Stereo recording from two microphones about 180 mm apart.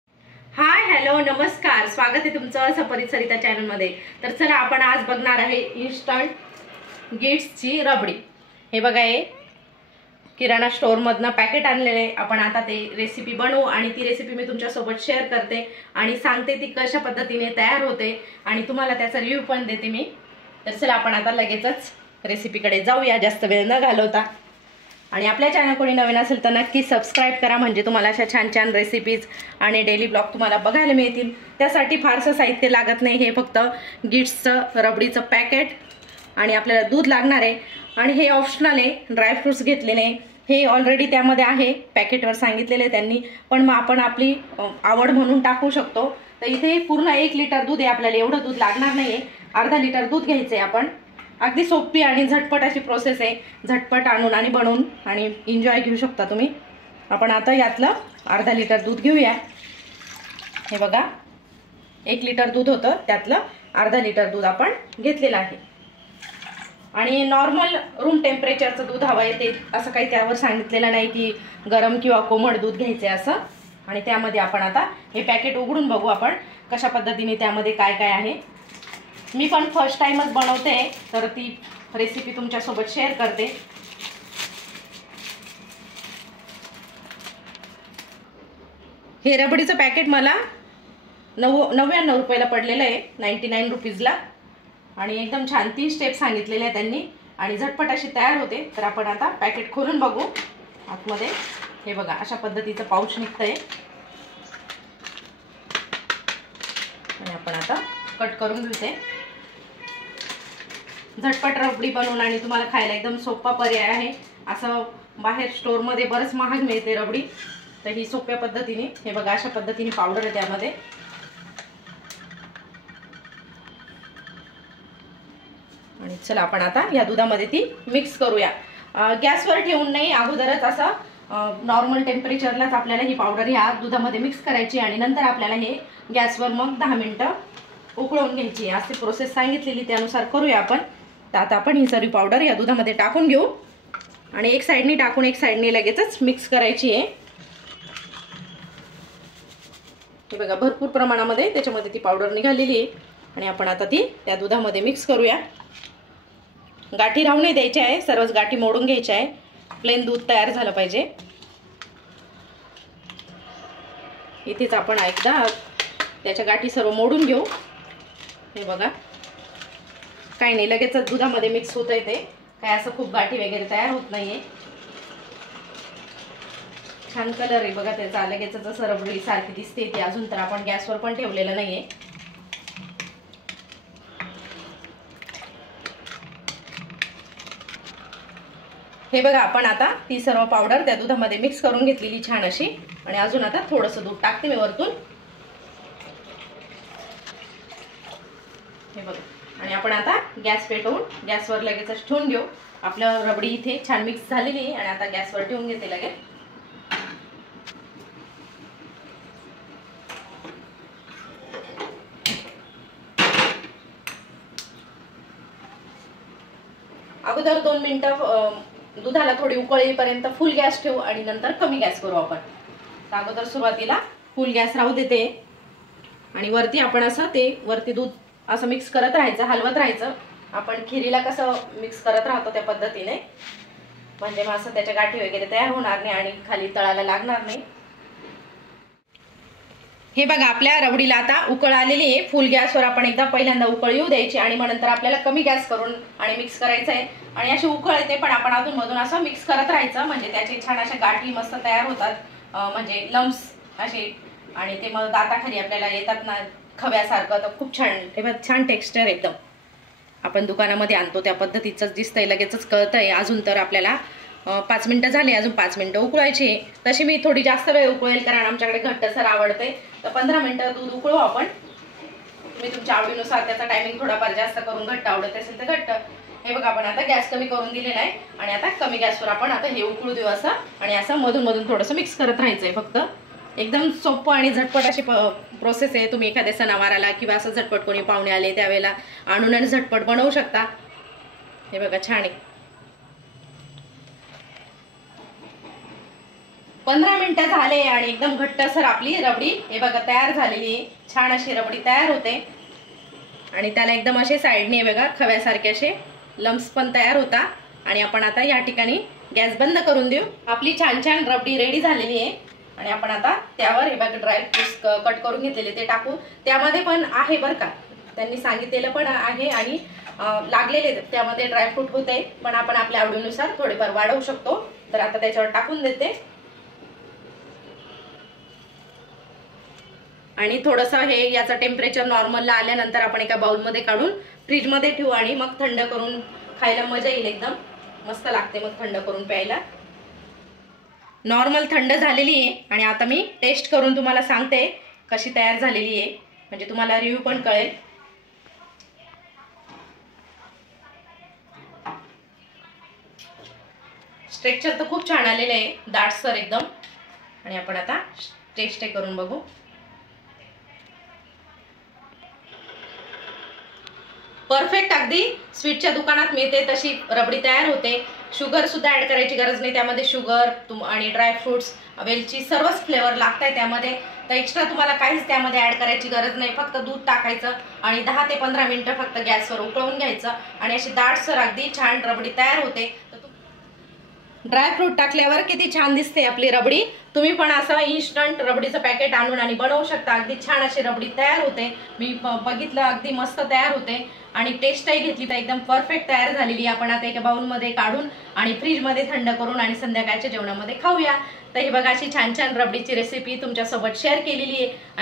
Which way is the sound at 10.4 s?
5° right (ahead or behind).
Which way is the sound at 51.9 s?
35° right (ahead or behind).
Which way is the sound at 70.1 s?
50° right (ahead or behind).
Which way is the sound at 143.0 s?
65° right (ahead or behind).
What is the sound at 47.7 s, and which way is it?
A woman's voice, 5° right (ahead or behind).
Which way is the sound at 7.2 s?
15° right (ahead or behind).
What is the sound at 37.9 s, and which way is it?
A woman's voice, 75° right (ahead or behind).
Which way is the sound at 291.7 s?
65° right (ahead or behind).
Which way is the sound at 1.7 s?
10° right (ahead or behind).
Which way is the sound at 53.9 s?
65° right (ahead or behind).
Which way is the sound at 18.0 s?
10° right (ahead or behind).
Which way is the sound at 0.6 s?
10° right (ahead or behind).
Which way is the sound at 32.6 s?
85° right.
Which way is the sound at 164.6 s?
35° right (ahead or behind).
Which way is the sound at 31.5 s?
50° right (ahead or behind).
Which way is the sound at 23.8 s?
40° right (ahead or behind).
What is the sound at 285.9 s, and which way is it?
A woman's voice, 75° right (ahead or behind).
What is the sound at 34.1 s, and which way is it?
A woman's voice, 70° right (ahead or behind).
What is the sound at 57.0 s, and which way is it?
Speech, 50° right (ahead or behind).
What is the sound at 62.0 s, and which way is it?
A woman's voice, 65° right (ahead or behind).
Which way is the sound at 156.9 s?
35° right (ahead or behind).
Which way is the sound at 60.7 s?
45° right (ahead or behind).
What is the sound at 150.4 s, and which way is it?
A woman's voice, 25° right (ahead or behind).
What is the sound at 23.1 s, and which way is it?
A woman's voice, 45° right (ahead or behind).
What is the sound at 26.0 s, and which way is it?
A woman's voice, 50° right (ahead or behind).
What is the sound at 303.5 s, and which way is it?
A woman's voice, 75° right (ahead or behind).